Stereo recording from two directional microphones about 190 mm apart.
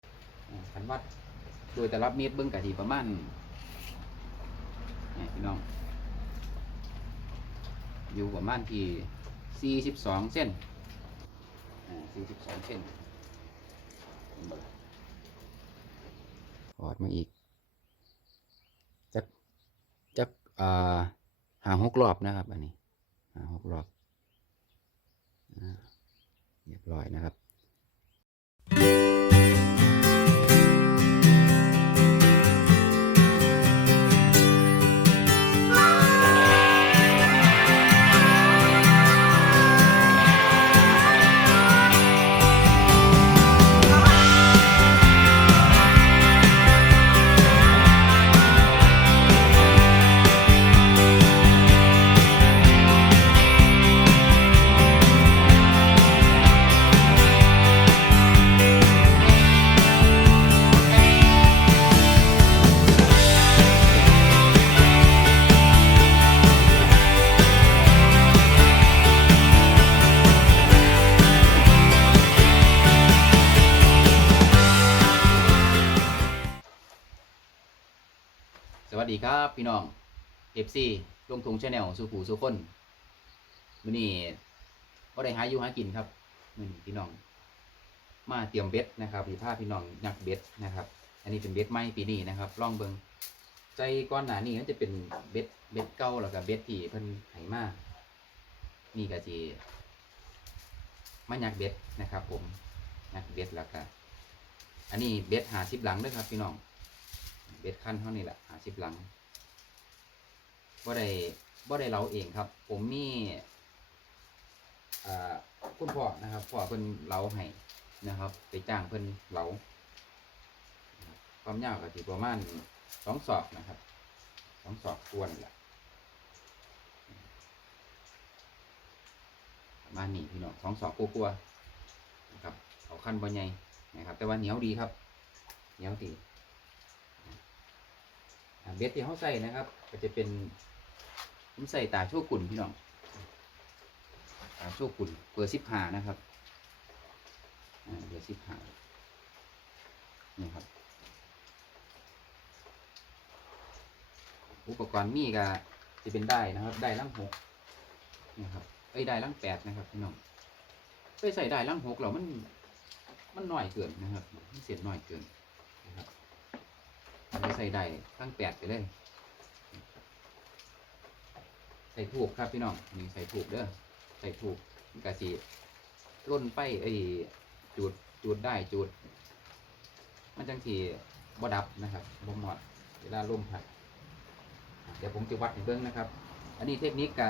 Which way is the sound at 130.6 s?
20° left (ahead or behind).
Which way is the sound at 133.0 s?
15° left (ahead or behind).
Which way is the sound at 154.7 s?
15° left (ahead or behind).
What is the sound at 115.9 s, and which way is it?
Speech, 10° left (ahead or behind).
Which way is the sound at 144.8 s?
20° left (ahead or behind).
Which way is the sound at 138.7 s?
10° left (ahead or behind).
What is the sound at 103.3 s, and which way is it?
Speech, 15° left (ahead or behind).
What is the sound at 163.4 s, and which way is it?
Speech, 10° left (ahead or behind).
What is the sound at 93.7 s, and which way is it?
Speech, 10° left (ahead or behind).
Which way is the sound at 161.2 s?
15° left (ahead or behind).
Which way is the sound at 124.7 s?
20° left (ahead or behind).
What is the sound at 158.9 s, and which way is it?
Speech, 15° left (ahead or behind).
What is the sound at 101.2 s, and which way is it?
Speech, 15° left (ahead or behind).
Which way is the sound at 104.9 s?
15° left (ahead or behind).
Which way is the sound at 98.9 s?
15° left (ahead or behind).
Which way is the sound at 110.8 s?
15° left (ahead or behind).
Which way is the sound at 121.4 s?
15° left (ahead or behind).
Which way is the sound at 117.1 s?
15° left (ahead or behind).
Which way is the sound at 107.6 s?
15° left (ahead or behind).